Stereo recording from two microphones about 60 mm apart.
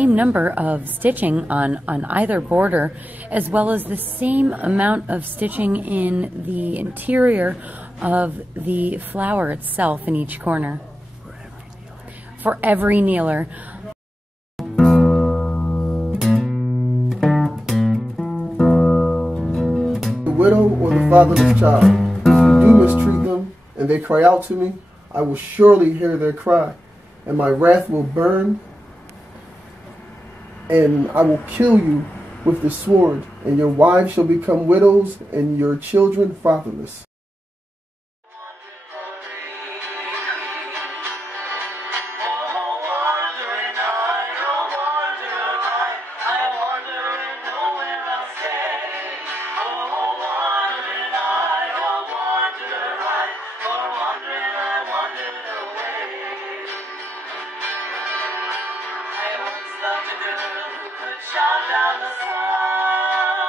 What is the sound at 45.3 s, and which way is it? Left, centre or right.
Music, right.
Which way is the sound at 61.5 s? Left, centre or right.
Right.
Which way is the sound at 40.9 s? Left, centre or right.
Right.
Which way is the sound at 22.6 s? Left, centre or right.
Centre.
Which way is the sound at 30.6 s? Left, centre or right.
Right.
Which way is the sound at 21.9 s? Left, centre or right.
Centre.